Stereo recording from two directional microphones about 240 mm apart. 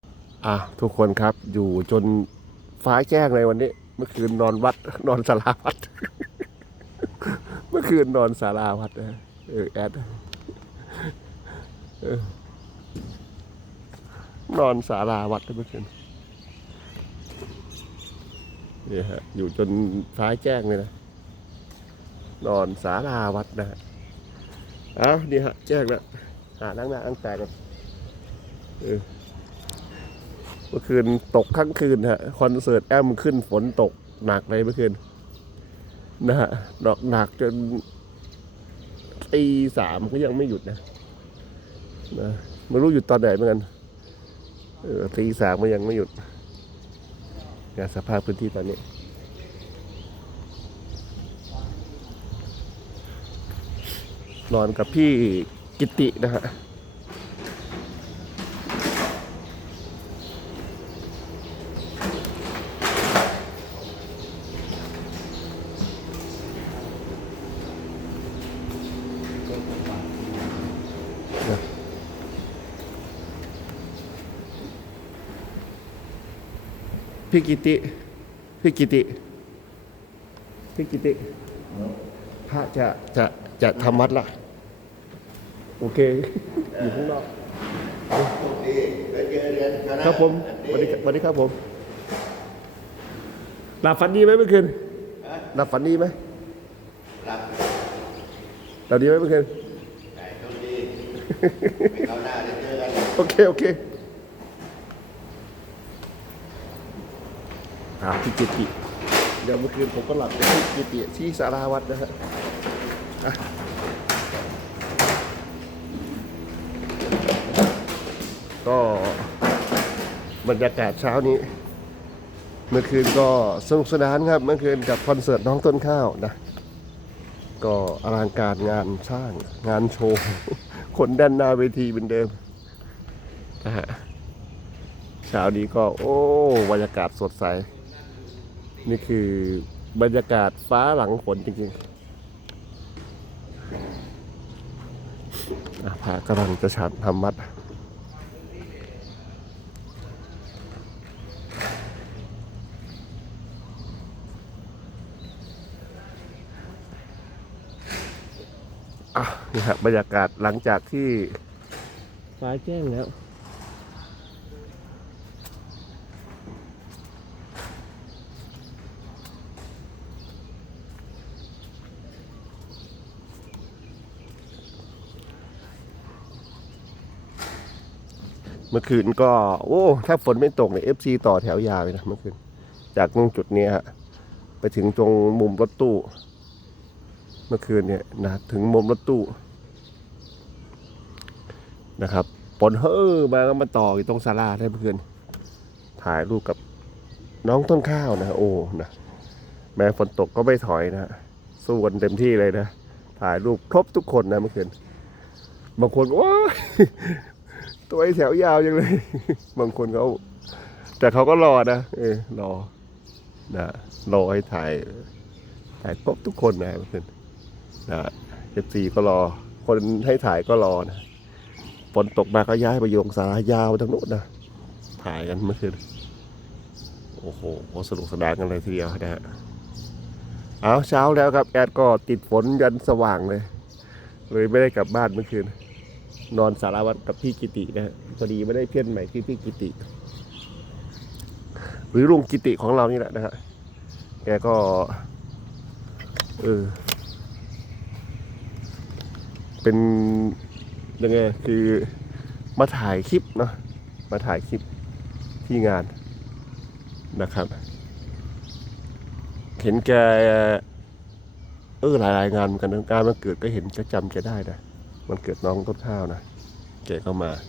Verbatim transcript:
อ่ะทุกคนครับอยู่จนฟ้าแจ้งเลยวันนี้เมื่อคืนนอนวัดนอนศาลาวัด เมื่อคืนนอนศาลาวัดนะเออแอดเออนอนศาลาวัดเมื่อคืนนี่ฮะอยู่จนฟ้าแจ้งเลยนะนอนศาลาวัดนะฮะอ้าวนี่ฮะแจ้งแล้วหานั่งหน้าอังแต่กันเออเมื่อคืนตกทั้งคืนฮะคอนเสิร์ตแอมขึ้นฝนตกหนักเลยเมื่อคืนนะฮะดอกหนักจนตีสามก็ยังไม่หยุดนะนะไม่รู้หยุดตอนไหนเหมือนกันเออตีสามก็ยังไม่หยุดเนี่ยสภาพพื้นที่ตอนนี้นอนกับพี่กิตินะฮะพี่กิติพี่กิติพี่กิติพระจะจะจะทำวัดละโอเคอยู่ข้างนอกครับผมสวัสดีสวัสดีครับผมหลับฝันดีไหมเมื่อคืนหลับฝันดีไหมหลับหลับดีไหมเมื่อคืนโชคดีไม่เข้าหน้าได้เจอกันโอเคโอเคถามพี่กิติเดี๋ยวเมื่อคืนผมก็หลับที่กิติที่ศาลาวัดนะฮะก็บรรยากาศเช้านี้เมื่อคืนก็สนุกสนานครับเมื่อคืนกับคอนเสิร์ตน้องต้นข้าวนะก็อลังการงานสร้างงานโชว์คนด้านหน้าเวทีเป็นเดิมนะฮะเช้านี้ก็โอ้บรรยากาศสดใสนี่คือบรรยากาศฟ้าหลังฝนจริงๆพระกำลังจะฉันทำวัดอ่ะนี่ครับบรรยากาศหลังจากที่ฟ้าแจ้งแล้วเมื่อคืนก็โอ้ถ้าฝนไม่ตกเนี่ย เอฟ ซี ต่อแถวยาวเลยนะเมื่อคืนจากตรงจุดนี้ฮะไปถึงตรงมุมรถตู้เมื่อคืนเนี่ยนะถึงมุมรถตู้นะครับฝนเฮ้อมาก็มาต่ออยู่ตรงศาลาได้เมื่อคืนถ่ายรูปกับน้องต้นข้าวนะโอ้นะแม้ฝนตกก็ไม่ถอยนะสู้กันเต็มที่เลยนะถ่ายรูปครบทุกคนนะเมื่อคืนบางคนว้าตัวไอ้แถวยาวยังเลยบางคนเขาแต่เขาก็รอนะเออรอนะรอให้ถ่ายถ่ายครบทุกคนนะเพื่อนนะเอฟซีก็รอคนให้ถ่ายก็รอนะฝนตกมาก็ย้ายไปโยงสายยาวทั้งโน้นนะถ่ายกันเมื่อคืนโอ้โหสนุกสนานกันเลยทีเดียวนะฮะเอาเช้าแล้วครับแอดก็ติดฝนยันสว่างเลยเลยไม่ได้กลับบ้านเมื่อคืนนอนสารวัตรกับพี่กิตินะฮะพอดีไม่ได้เพื่อนใหม่ที่พี่กิติหรือลุงกิติของเรานี่แหละนะฮะแกก็เออเป็นยังไงคือมาถ่ายคลิปเนาะมาถ่ายคลิปที่งานนะครับเห็นแกเออหลายๆงานกันงานมันเกิดก็เห็นก็จำแกได้นะมันเกิดน้องต้นข้าวนะแกก็มา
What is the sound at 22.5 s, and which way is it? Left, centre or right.
Speech, centre.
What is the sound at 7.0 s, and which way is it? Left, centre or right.
Speech, centre.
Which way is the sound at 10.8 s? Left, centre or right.
Right.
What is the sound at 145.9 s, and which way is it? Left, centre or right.
Speech, right.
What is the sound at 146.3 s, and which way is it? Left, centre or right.
Speech, centre.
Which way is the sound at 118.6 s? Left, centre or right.
Centre.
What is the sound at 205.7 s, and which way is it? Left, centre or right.
Speech, right.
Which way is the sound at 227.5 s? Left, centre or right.
Centre.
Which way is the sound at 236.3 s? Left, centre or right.
Centre.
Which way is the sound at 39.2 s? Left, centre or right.
Right.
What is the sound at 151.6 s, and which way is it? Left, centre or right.
Music, right.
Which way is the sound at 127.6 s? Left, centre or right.
Centre.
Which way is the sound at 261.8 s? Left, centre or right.
Centre.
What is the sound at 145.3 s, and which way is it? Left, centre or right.
Snort, right.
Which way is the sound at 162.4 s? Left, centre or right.
Right.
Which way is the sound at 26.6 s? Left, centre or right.
Centre.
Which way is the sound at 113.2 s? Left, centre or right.
Right.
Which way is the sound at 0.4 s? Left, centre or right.
Centre.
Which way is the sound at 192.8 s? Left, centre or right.
Right.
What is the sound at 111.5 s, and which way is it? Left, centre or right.
Speech, centre.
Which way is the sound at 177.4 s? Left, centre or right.
Left.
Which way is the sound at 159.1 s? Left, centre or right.
Centre.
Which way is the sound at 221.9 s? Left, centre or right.
Centre.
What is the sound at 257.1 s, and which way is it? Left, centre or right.
Speech, centre.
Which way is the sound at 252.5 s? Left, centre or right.
Centre.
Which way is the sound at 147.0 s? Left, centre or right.
Centre.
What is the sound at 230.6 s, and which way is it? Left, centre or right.
Speech, centre.